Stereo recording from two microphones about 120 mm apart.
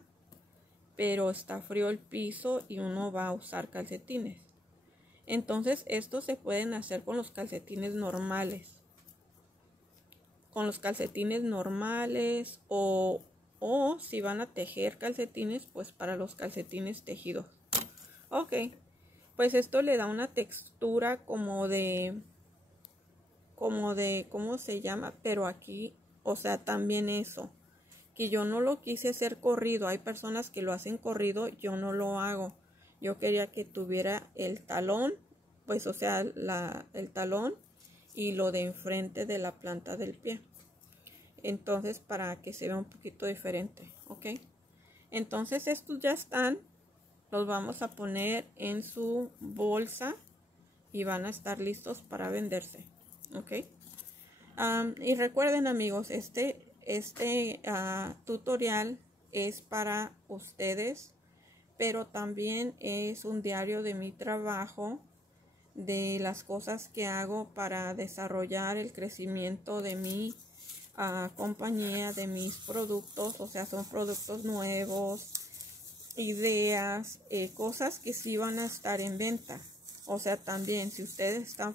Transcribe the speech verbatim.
pero está frío el piso y uno va a usar calcetines. Entonces estos se pueden hacer con los calcetines normales. Con los calcetines normales o, o si van a tejer calcetines, pues para los calcetines tejidos. Ok, pues esto le da una textura como de, como de, ¿cómo se llama? Pero aquí, o sea, también eso, que yo no lo quise hacer corrido. Hay personas que lo hacen corrido, yo no lo hago. Yo quería que tuviera el talón, pues o sea, la, el talón y lo de enfrente de la planta del pie. Entonces, para que se vea un poquito diferente, ¿ok? Entonces, estos ya están. Los vamos a poner en su bolsa y van a estar listos para venderse, ¿ok? Um, y recuerden, amigos, este, este uh, tutorial es para ustedes, pero también es un diario de mi trabajo, de las cosas que hago para desarrollar el crecimiento de mi uh, compañía, de mis productos. O sea, son productos nuevos, ideas, eh, cosas que sí van a estar en venta. O sea, también si ustedes están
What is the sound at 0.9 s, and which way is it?
Speech, 15° right (ahead or behind).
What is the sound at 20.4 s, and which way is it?
Speech, 15° right (ahead or behind).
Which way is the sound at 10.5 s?
10° right (ahead or behind).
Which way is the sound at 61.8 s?
25° right (ahead or behind).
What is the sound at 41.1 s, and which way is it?
A woman's voice, 20° right (ahead or behind).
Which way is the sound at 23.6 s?
15° right (ahead or behind).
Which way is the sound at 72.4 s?
35° right (ahead or behind).